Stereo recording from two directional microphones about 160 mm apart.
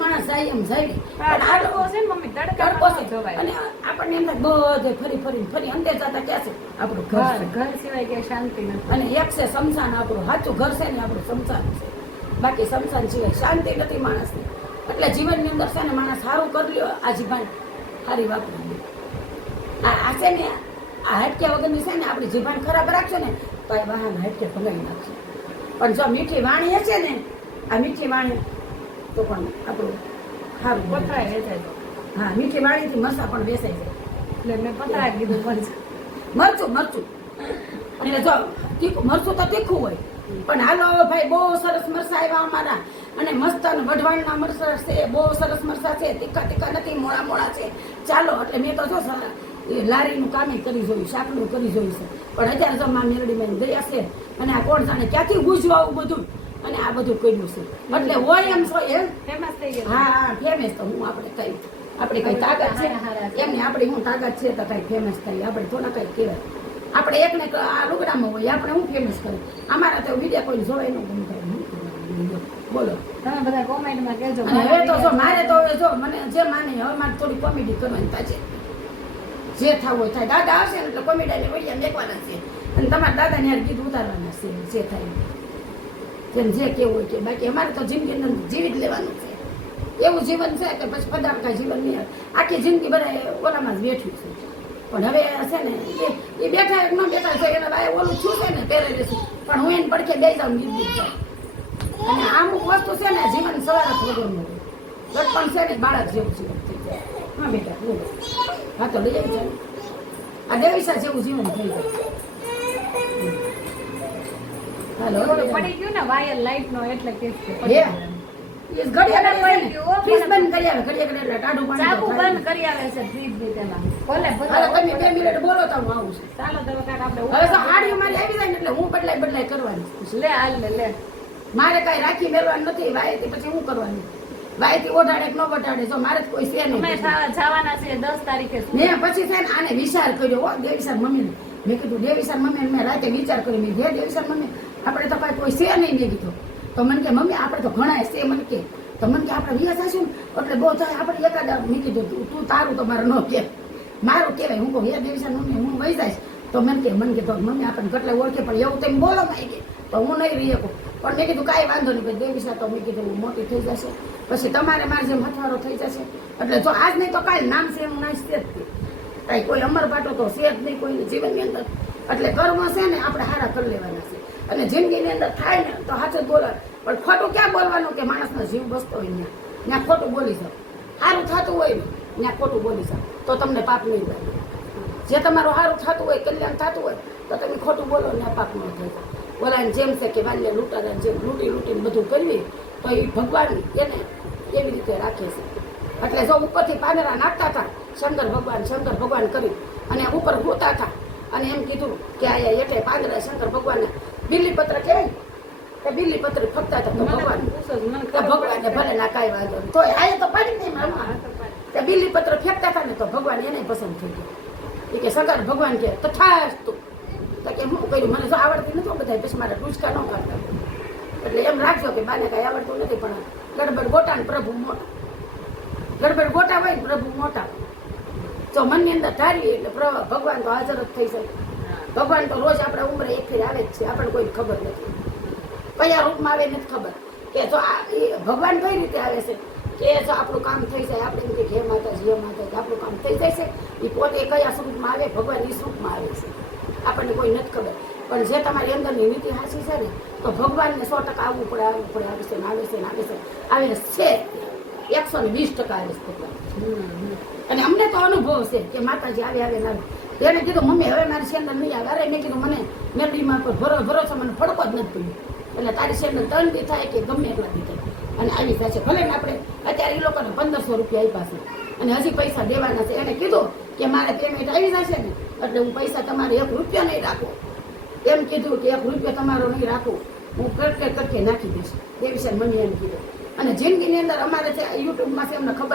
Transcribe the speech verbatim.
માણસ જાય એમ જાય તડકો છે ને મમ્મી તડકો છે અને આપણને એમ બધે ફરી ફરી ફરી અંદર જતા ક્યાં છે આપણું ઘર ઘર સિવાય ક્યાંય શાંતિ નથી અને એક છે શમશાન આપણું સાચું ઘર છે ને આપણું શમશાન છે બાકી શમશાન સિવાય શાંતિ નથી માણસને એટલે જીવનની અંદર છે ને માણસ સારું કરી લ્યો આ જીવન સારી વાપરી આ આ છે ને આ હટક્યા વગરની છે ને આપણી જીભાન ખરાબ રાખશો ને તો એ બહાર હટકે ભગાવી નાખશે પણ જો મીઠી વાણી હશે ને આ મીઠી વાણી તો પણ આપણું સારું પતરાય વેચાય હા મીઠી વાણીથી મરસા પણ વેચાય જાય એટલે મેં પતરાય કીધું મરચું મરચું મરચું એટલે જો તીખું મરચું તો તીખું હોય પણ હાલો ભાઈ બહુ સરસ મરસા આવ્યા અમારા અને મસ્ત વઢવાણના મરસા છે બહુ સરસ મરસા છે તીખા તીખા નથી મોડા મોડા છે ચાલો એટલે મેં તો જો એ લારીનું કામે કરી જોયું શાકનું કરી જોયું છે પણ અત્યારે જો માં મેરડીમાં ગયા છે અને આ કોણ જાણે ક્યાંથી ગુજવું આવું બધું અને આ બધું કર્યું છે એટલે હોય એમ છો એમ ફેમસ થઈ ગયું હા હા ફેમસ તો હું આપણે કઈ આપણે કઈ તાકાત છે એમને આપણી હું તાકાત છે તો કઈ ફેમસ થઈ આપણે થોડા કઈ કહેવાય આપણે એકને આ લુગડામાં હોય આપણે હું ફેમસ કરું અમારા તો વિડીયો કોઈ જોવાય ન ગમતા બોલો તમે બધા કોમેન્ટમાં કહેજો હવે તો જો મારે તો હવે જો મને જે માને હવે મારે થોડી કોમેડી કરવાની થાય છે જે થવું હોય થાય દાદા આવશે ને એટલે કોમેડીને વળિયા મેકવાના છે અને તમારા દાદાને યાર ગીત ઉતારવાના છે જે થાય જેમ જે કેવું હોય કે બાકી અમારે તો જિંદગી જીવી જ લેવાનું છે એવું જીવન છે કે પછી પદાર્થ જીવન નહીં આખી જિંદગી બધા ઓલામાં જ બેઠ્યું છે પણ હવે છે ને એ બેઠા ન બેઠા છે એને ભાઈ ઓલું છું છે ને પહેરે રહેશું પણ હું એને પડખે બે જાઉં ગીત ગીત જાય અને અમુક વસ્તુ છે ને જીવન સવારત વગરનું લટપણ છે ને બાળક જેવું જીવન થઈ જાય હા બેટા બોલો હા તો લઈ આવી જાય આ દેવીસા જેવું જીવન થઈ જાય હાલો પડી ગયું ને વાયર લાઈટ નો એટલે કે એ ઘડિયાળ પડી ગયું ફ્રીજ બંધ કરી આવે ઘડિયાળ એટલે ટાઢું પાણી ચાકુ બંધ કરી આવે છે ફ્રીજ ની તેમાં ભલે ભલે તમે બે મિનિટ બોલો તો હું આવું છું ચાલો તમે કાક આપણે હવે તો હાડી મારી આવી જાય ને એટલે હું બદલાઈ બદલાઈ કરવાની લે હાલ લે લે મારે કઈ રાખી મેળવાનું નથી વાયથી પછી હું કરવાની વાયથી ઓઢાડે કે ન ઓઢાડે જો મારે કોઈ છે નહીં અમે જવાના છે દસ તારીખે મેં પછી છે ને આને વિચાર કર્યો હો દેવીસા મમ્મીને મેં કીધું દેવીસા મમ્મી મેં રાતે વિચાર કર્યો મેં જે દેવીસા મમ્મી આપણે તો કઈ કોઈ છે નહીં મેં કીધું તો મને કે મમ્મી આપણે તો ઘણા છે મને કે તો મને કે આપણે વિયા થશું એટલે બહુ થાય આપણે એકાદ મેં કીધું તું તું તારું તો મારે ન કે મારું કહેવાય હું કહું હે દેવીસા મમ્મી હું વહી જઈશ તો મને કે મને કે તો મમ્મી આપણને કેટલે ઓળખે પણ એવું તેમ બોલો માઈ તો હું નહીં રહી શકું પણ મેં કીધું કાંઈ વાંધો નહીં દેવીસા તો મેં કીધું મોટી થઈ જશે પછી તમારે મારે જેમ હથવારો થઈ જશે એટલે જો આજ નહીં તો કાંઈ નામ છે એનું નાશ છે જ કાંઈ કોઈ અમર પાટો તો છે જ નહીં કોઈને જીવનની અંદર એટલે કર્મ છે ને આપણે સારા કરી લેવાના છે અને જિંદગીની અંદર થાય ને તો સાચું બોલાય પણ ખોટું ક્યાં બોલવાનું કે માણસનો જીવ બસતો હોય ત્યાં ત્યાં ખોટું બોલી શકો સારું થતું હોય ને ત્યાં ખોટું બોલી શકો તો તમને પાપ નહીં થાય જે તમારું સારું થતું હોય કલ્યાણ થતું હોય તો તમે ખોટું બોલો ને પાપ ન થાય બોલાને જેમ છે કે વાલ્ય લૂંટારા જેમ લૂંટી લૂંટીને બધું કરવી તો એ ભગવાન એને એવી રીતે રાખે છે એટલે જો ઉપરથી પાંદડા નાખતા હતા શંકર ભગવાન શંકર ભગવાન કરી અને ઉપર હોતા હતા અને એમ કીધું કે આ એટલે પાંદડા શંકર ભગવાનને બિલ્લીપત્ર કહેવાય કે બિલ્લીપત્ર ફકતા હતા તો ભગવાન ભગવાનને ભલે ના કાંઈ વાંધો તો આ તો પાડી નહીં તે બિલ્લીપત્ર ફેંકતા હતા ને તો ભગવાન એને પસંદ થઈ ગયો એ કે શંકર ભગવાન કે તથાસ્તુ તો કે હું કર્યું મને જો આવડતી નથી બધા પછી મારે ટૂચકા ન કરતા એટલે એમ રાખજો કે બાને કાંઈ આવડતું નથી પણ ગડબડ ગોટા ને પ્રભુ મોટા ગડબડ ગોટા હોય ને પ્રભુ મોટા જો મનની અંદર ધારીએ એટલે ભગવાન તો હાજર જ થઈ શકે ભગવાન તો રોજ આપણા ઉંમરે એક ફેર આવે જ છે આપણને કોઈ ખબર નથી કયા રૂપમાં આવે નથી ખબર કે જો આ ભગવાન કઈ રીતે આવે છે કે જો આપણું કામ થઈ જાય આપણે એમ કે હે માતાજી હે માતાજી આપણું કામ થઈ જાય છે એ પોતે કયા સ્વરૂપમાં આવે ભગવાન એ સ્વરૂપમાં આવે છે આપણને કોઈ નથી ખબર પણ જે તમારી અંદરની નીતિ હાસી છે ને તો ભગવાનને સો ટકા આવવું પડે આવવું પડે આવે છે ને આવે છે ને આવે છે આવે છે એકસો ને વીસ ટકા આવે છે ભગવાન અને અમને તો અનુભવ છે કે માતાજી આવે આવે ના તેને કીધું મમ્મી હવે મારી સેન્ડલ નહીં આવે અરે મેં કીધું મને મેરડીમાં કોઈ ભરો ભરોસો મને ફડકો જ નથી પડ્યો એટલે તારી સેન્ડલ ત્રણ દી થાય કે ગમે એટલા દી થાય અને આવી થાય છે ભલે ને આપણે અત્યારે એ લોકોને પંદરસો રૂપિયા આપ્યા છે અને હજી પૈસા દેવાના છે એને કીધું કે મારે પેમેન્ટ આવી જશે ને એટલે હું પૈસા તમારે એક રૂપિયા નહીં રાખું એમ કીધું કે એક રૂપિયા તમારો નહીં રાખું હું કટકે કટકે નાખી દઈશ દેવીસા મને એમ કીધું અને જિંદગીની અંદર અમારે છે યુટ્યુબમાં છે અમને ખબર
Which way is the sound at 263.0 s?
25° left (ahead or behind).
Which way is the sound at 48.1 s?
20° left (ahead or behind).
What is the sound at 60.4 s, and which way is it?
A woman's voice, 25° left (ahead or behind).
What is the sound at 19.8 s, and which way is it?
A woman's voice, 25° left (ahead or behind).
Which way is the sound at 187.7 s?
25° left (ahead or behind).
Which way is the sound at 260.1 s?
20° left (ahead or behind).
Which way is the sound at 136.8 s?
10° right (ahead or behind).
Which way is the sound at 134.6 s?
20° left (ahead or behind).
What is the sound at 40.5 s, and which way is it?
A woman's voice, 25° left (ahead or behind).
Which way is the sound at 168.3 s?
10° left (ahead or behind).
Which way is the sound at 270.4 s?
25° left (ahead or behind).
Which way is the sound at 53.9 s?
25° left (ahead or behind).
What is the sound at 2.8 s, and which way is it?
A woman's voice, 25° left (ahead or behind).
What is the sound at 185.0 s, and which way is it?
A woman's voice, 25° left (ahead or behind).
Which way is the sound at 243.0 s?
25° left (ahead or behind).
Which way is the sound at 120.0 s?
20° left (ahead or behind).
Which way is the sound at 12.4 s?
25° left (ahead or behind).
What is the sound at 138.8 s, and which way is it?
A woman's voice, 20° left (ahead or behind).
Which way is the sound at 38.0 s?
30° left (ahead or behind).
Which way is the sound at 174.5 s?
20° left (ahead or behind).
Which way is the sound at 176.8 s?
15° left (ahead or behind).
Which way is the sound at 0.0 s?
25° left (ahead or behind).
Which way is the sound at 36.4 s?
20° left (ahead or behind).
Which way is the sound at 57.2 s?
25° left (ahead or behind).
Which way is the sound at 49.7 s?
20° left (ahead or behind).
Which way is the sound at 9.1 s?
25° left (ahead or behind).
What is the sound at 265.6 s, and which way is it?
A woman's voice, 25° left (ahead or behind).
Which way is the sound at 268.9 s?
35° left (ahead or behind).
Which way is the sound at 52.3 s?
25° left (ahead or behind).